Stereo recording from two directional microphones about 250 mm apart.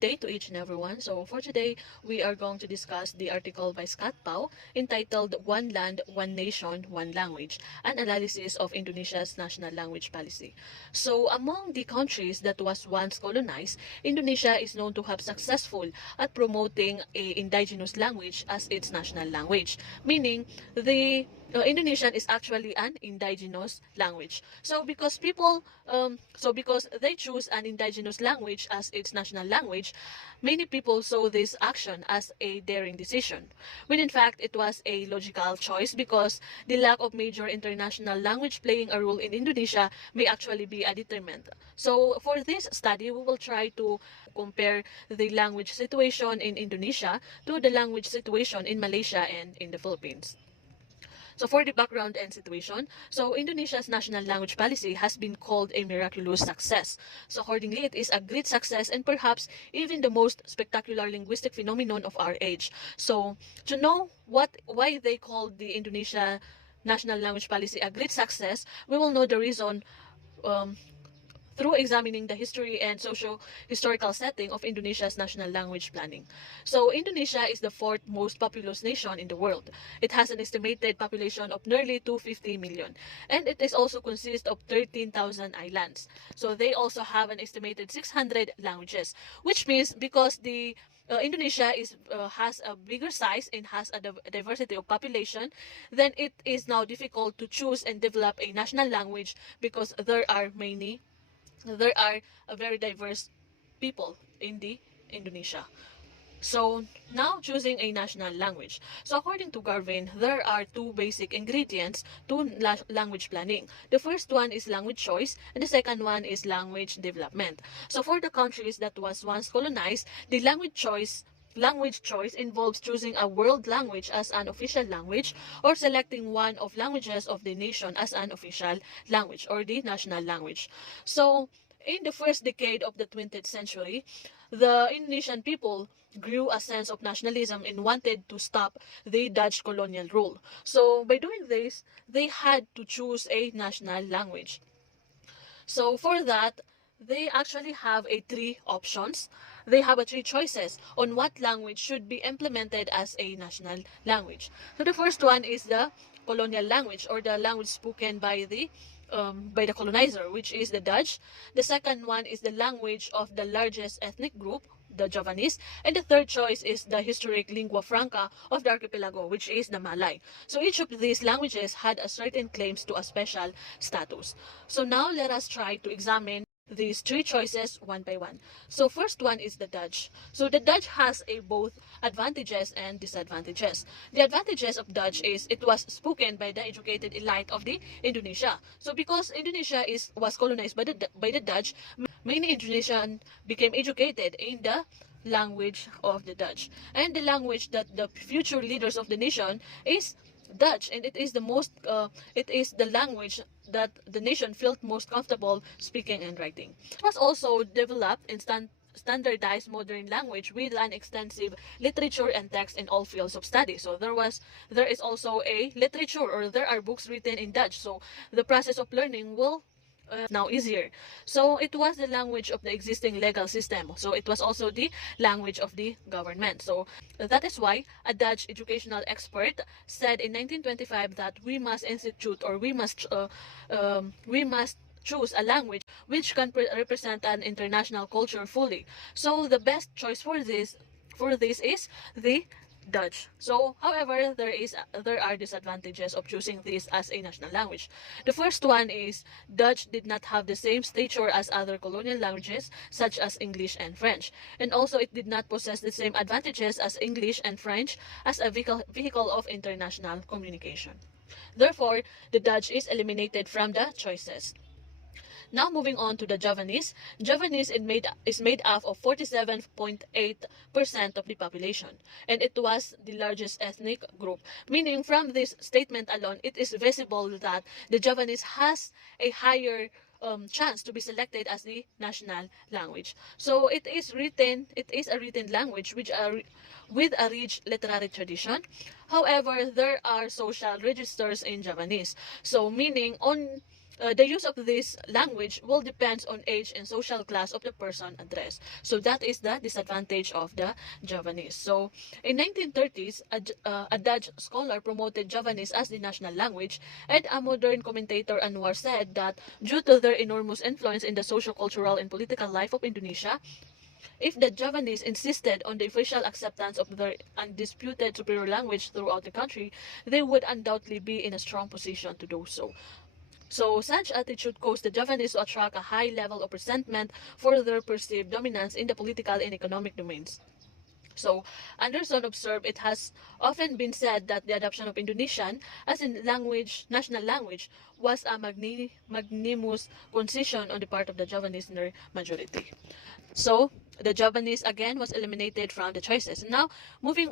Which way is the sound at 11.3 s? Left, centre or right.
Left.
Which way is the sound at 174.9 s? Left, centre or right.
Left.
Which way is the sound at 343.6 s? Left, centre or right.
Left.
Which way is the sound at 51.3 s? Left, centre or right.
Left.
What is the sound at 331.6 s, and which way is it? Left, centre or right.
Speech, left.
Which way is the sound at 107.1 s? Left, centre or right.
Left.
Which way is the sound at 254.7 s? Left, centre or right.
Left.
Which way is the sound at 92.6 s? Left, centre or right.
Left.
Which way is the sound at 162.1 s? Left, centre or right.
Left.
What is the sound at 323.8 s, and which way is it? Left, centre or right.
Speech, left.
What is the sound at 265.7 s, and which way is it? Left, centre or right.
A woman's voice, left.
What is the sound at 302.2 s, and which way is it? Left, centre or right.
Speech, left.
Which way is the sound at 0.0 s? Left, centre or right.
Left.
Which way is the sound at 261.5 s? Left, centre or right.
Left.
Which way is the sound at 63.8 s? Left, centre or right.
Left.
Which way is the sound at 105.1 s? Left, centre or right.
Left.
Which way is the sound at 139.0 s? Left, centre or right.
Left.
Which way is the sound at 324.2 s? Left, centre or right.
Left.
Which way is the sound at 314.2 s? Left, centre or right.
Left.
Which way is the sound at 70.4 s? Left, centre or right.
Left.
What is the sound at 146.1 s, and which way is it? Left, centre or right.
Speech, left.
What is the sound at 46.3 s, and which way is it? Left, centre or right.
A woman's voice, left.